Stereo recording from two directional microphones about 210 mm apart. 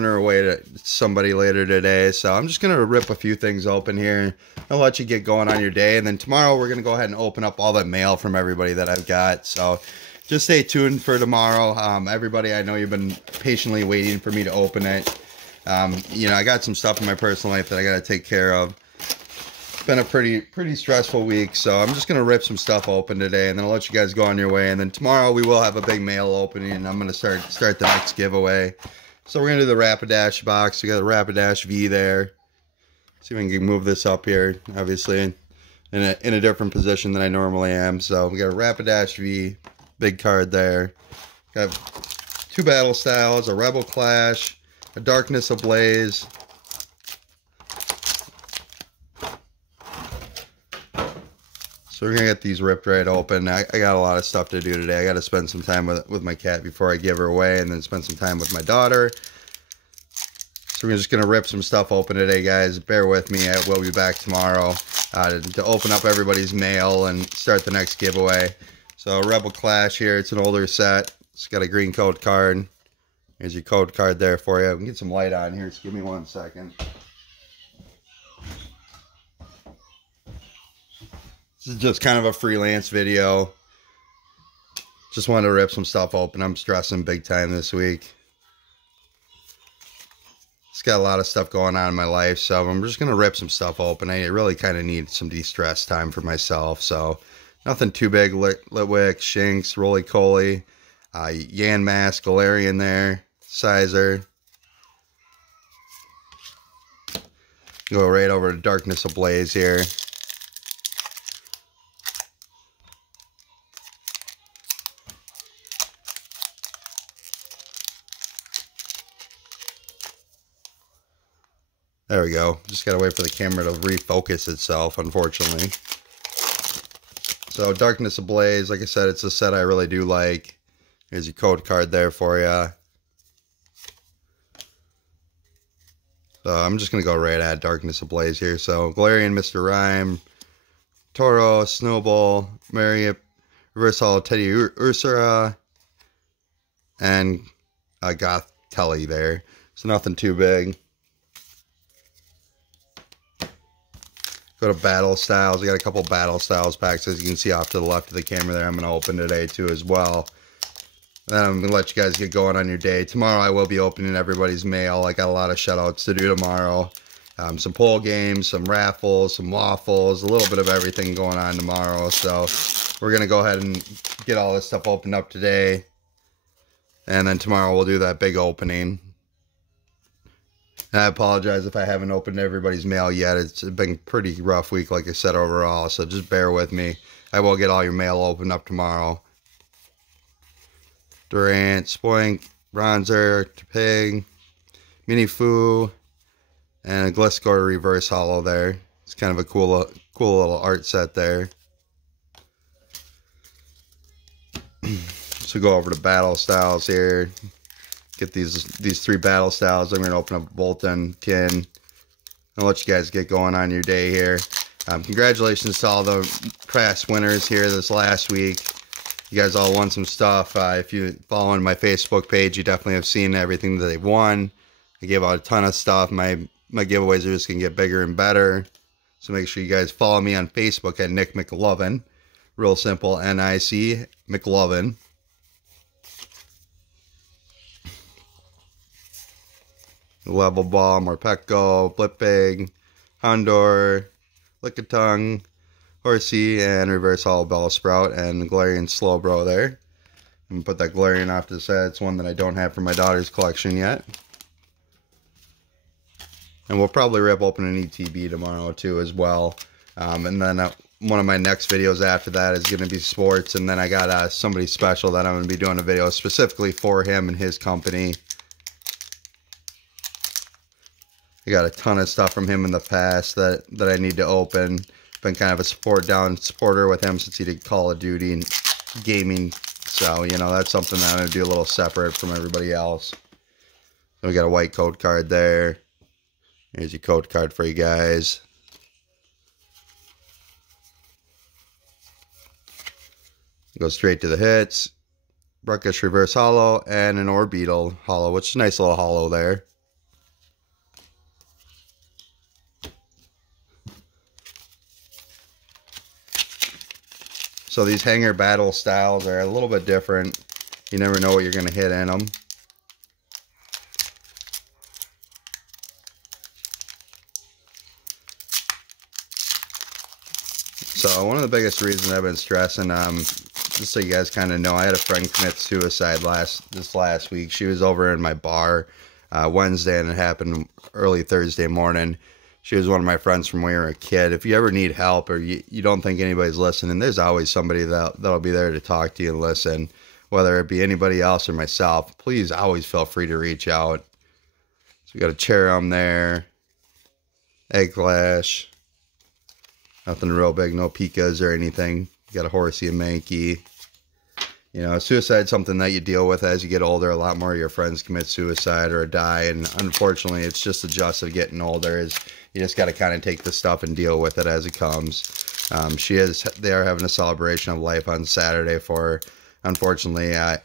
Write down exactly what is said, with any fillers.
her away to somebody later today, so I'm just gonna rip a few things open here. I'll let you get going on your day, and then tomorrow we're gonna go ahead and open up all the mail from everybody that I've got. So just stay tuned for tomorrow. Um, everybody, I know you've been patiently waiting for me to open it. Um, you know, I got some stuff in my personal life that I gotta take care of. It's been a pretty pretty stressful week, so I'm just gonna rip some stuff open today, and then I'll let you guys go on your way. And then tomorrow we will have a big mail opening, and I'm gonna start start the next giveaway. So we're gonna do the Rapidash box. We got the Rapidash V there. See if we can move this up here, obviously in a, in a different position than I normally am. So we got a Rapidash V, big card there. Got two battle styles, a Rebel Clash, a Darkness Ablaze, so we're gonna get these ripped right open. I, I got a lot of stuff to do today. I got to spend some time with with my cat before I give her away, and then spend some time with my daughter. So we're just gonna rip some stuff open today, guys. Bear with me. I will be back tomorrow uh, to, to open up everybody's mail and start the next giveaway. So Rebel Clash here. It's an older set. It's got a green code card. Here's your code card there for you. We can get some light on here. Just give me one second. This is just kind of a freelance video. Just wanted to rip some stuff open. I'm stressing big time this week. It's got a lot of stuff going on in my life, so I'm just going to rip some stuff open. I really kind of need some de-stress time for myself, so nothing too big. Lit Litwick, Shinx, Roly-Coly, uh, Yanmask, Galarian there, Sizer. Go right over to Darkness Ablaze here. There we go. Just gotta wait for the camera to refocus itself, unfortunately. So Darkness Ablaze, like I said, it's a set I really do like. Here's your code card there for you. So I'm just gonna go right at Darkness Ablaze here. So Galarian, Mister Rime, Toro, Snowball, Mariap, Reverse Holo, Teddy Ur Ursera, and uh, Goth Telly there. So nothing too big. Go to Battle Styles. We got a couple Battle Styles packs, as you can see off to the left of the camera there. I'm going to open today too as well. Then I'm going to let you guys get going on your day. Tomorrow I will be opening everybody's mail. I got a lot of shoutouts to do tomorrow. Um, some poll games, some raffles, some waffles, a little bit of everything going on tomorrow. So we're going to go ahead and get all this stuff opened up today. And then tomorrow we'll do that big opening. I apologize if I haven't opened everybody's mail yet. It's been a pretty rough week, like I said, overall. So just bear with me. I will get all your mail opened up tomorrow. Durant, Spoink, Bronzer, Tepig, Minifu, And a Gliscor reverse hollow there. It's kind of a cool, cool little art set there. So go over to battle styles here. Get these these three battle styles. I'm going to open up a Bolton tin. I'll let you guys get going on your day here. Um, congratulations to all the press winners here this last week. You guys all won some stuff. Uh, if you follow on my Facebook page, you definitely have seen everything that they've won. I gave out a ton of stuff. My my giveaways are just going to get bigger and better. So make sure you guys follow me on Facebook at Nick McLovin. Real simple, N I C McLovin. Level Ball, Morpeko, Blipbig, Houndour, Lickitung, Horsey, and Reverse Hollow Bellsprout, and Galarian Slowbro there. I'm going to put that Galarian off to the side. It's one that I don't have for my daughter's collection yet. And we'll probably rip open an E T B tomorrow too as well. Um, and then uh, one of my next videos after that is going to be sports. And then I got uh, somebody special that I'm going to be doing a video specifically for him and his company. I got a ton of stuff from him in the past that, that I need to open. Been kind of a support down supporter with him since he did Call of Duty and gaming. So, you know, that's something that I'm going to do a little separate from everybody else. So we got a white code card there. Here's your code card for you guys. Go straight to the hits. Bruckish Reverse Hollow and an Orbeetle Hollow, which is a nice little hollow there. So these hanger battle styles are a little bit different. You never know what you're going to hit in them. So one of the biggest reasons I've been stressing, um, just so you guys kind of know, I had a friend commit suicide last this last week. She was over in my bar uh, Wednesday, and it happened early Thursday morning. She was one of my friends from when we were a kid. If you ever need help or you, you don't think anybody's listening, there's always somebody that, that'll be there to talk to you and listen. Whether it be anybody else or myself, please always feel free to reach out. So we got a Cherum there. Egglash. Nothing real big, no Pikas or anything. You got a Horsey and Mankey. You know, suicide's something that you deal with as you get older. A lot more of your friends commit suicide or die, and unfortunately, it's just the just of getting older. Is you just got to kind of take the stuff and deal with it as it comes. Um, she is. They are having a celebration of life on Saturday for her. Unfortunately, I,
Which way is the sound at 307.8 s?
50° right (ahead or behind).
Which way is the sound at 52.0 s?
50° right (ahead or behind).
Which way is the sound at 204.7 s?
50° right (ahead or behind).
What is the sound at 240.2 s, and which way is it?
Speech, 50° right (ahead or behind).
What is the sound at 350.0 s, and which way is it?
Speech, 50° right (ahead or behind).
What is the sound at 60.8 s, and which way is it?
Speech, 50° right (ahead or behind).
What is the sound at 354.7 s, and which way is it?
Speech, 50° right (ahead or behind).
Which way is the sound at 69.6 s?
50° right (ahead or behind).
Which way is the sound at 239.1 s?
10° right (ahead or behind).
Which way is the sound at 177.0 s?
50° right (ahead or behind).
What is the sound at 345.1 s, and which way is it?
Speech, 50° right (ahead or behind).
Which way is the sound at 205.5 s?
50° right (ahead or behind).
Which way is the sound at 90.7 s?
50° right (ahead or behind).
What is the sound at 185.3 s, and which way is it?
Speech, 50° right (ahead or behind).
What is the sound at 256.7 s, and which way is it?
Speech, 45° right (ahead or behind).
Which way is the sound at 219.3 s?
50° right (ahead or behind).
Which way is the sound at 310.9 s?
50° right (ahead or behind).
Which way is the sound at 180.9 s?
50° right (ahead or behind).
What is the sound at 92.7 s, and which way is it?
Speech, 50° right (ahead or behind).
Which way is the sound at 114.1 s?
20° right (ahead or behind).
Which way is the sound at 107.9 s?
50° right (ahead or behind).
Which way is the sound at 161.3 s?
50° right (ahead or behind).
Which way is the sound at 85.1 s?
50° right (ahead or behind).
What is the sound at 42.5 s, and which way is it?
Speech, 50° right (ahead or behind).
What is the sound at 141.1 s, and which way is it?
Speech, 50° right (ahead or behind).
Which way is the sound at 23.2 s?
50° right (ahead or behind).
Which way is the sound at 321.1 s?
55° right (ahead or behind).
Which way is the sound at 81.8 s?
45° right (ahead or behind).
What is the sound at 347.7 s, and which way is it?
Speech, 50° right (ahead or behind).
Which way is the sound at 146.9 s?
50° right (ahead or behind).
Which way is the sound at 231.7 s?
50° right (ahead or behind).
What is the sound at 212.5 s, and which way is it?
Speech, 55° right (ahead or behind).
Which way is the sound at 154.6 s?
50° right (ahead or behind).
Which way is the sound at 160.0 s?
65° right (ahead or behind).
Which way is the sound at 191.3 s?
50° right (ahead or behind).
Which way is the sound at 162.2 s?
50° right (ahead or behind).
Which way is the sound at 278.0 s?
50° right (ahead or behind).